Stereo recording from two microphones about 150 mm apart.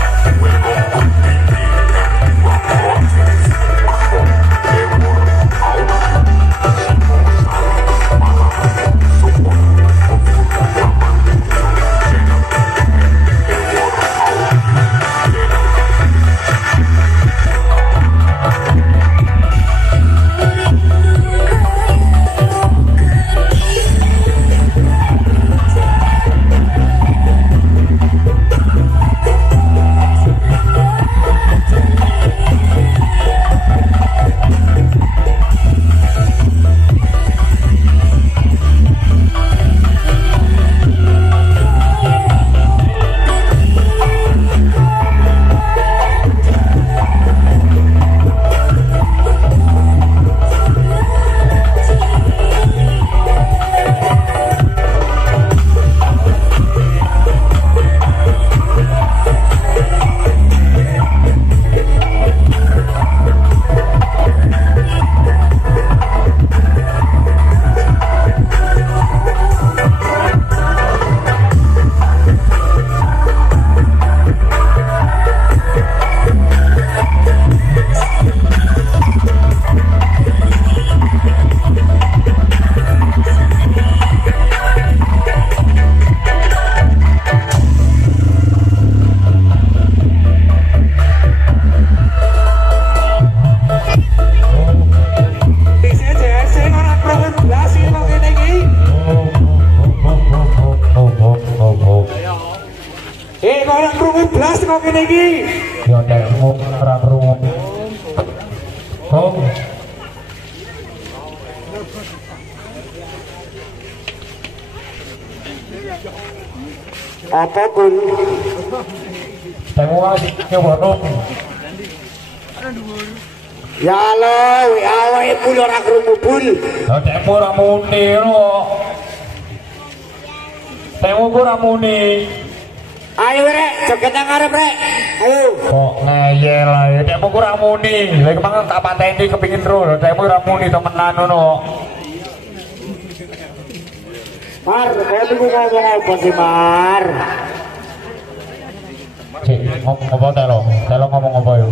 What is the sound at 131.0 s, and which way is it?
Speech, 30° right (ahead or behind).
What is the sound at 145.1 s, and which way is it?
A man's voice, 30° left (ahead or behind).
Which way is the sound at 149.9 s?
25° right (ahead or behind).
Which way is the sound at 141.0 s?
15° right (ahead or behind).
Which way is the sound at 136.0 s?
35° left (ahead or behind).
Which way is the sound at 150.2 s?
5° right (ahead or behind).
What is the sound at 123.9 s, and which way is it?
Speech, centre (ahead or behind).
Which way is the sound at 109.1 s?
30° right (ahead or behind).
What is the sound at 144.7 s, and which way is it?
A man's voice, 40° left (ahead or behind).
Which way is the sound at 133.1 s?
5° left (ahead or behind).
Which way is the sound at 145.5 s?
15° left (ahead or behind).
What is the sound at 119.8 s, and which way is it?
Speech, 25° right (ahead or behind).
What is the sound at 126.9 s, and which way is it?
Speech, 25° right (ahead or behind).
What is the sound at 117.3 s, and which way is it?
A man's voice, 5° left (ahead or behind).